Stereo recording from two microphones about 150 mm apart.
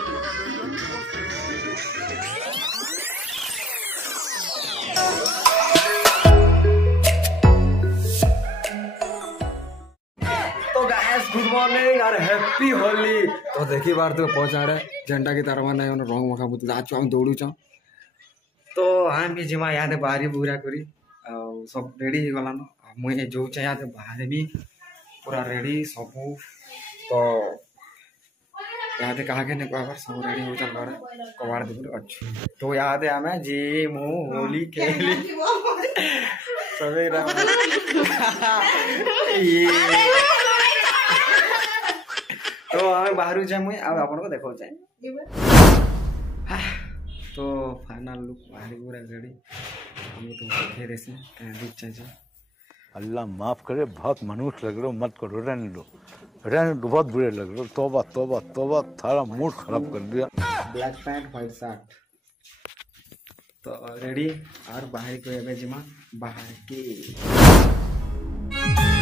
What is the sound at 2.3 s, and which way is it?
Music, 40° right (ahead or behind).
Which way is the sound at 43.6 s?
5° left (ahead or behind).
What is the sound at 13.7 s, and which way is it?
A man's voice, 20° left (ahead or behind).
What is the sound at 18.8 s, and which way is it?
A man's voice, 5° left (ahead or behind).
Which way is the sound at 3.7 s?
15° right (ahead or behind).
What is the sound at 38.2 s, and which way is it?
Speech, 55° right (ahead or behind).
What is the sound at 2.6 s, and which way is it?
Music, 20° right (ahead or behind).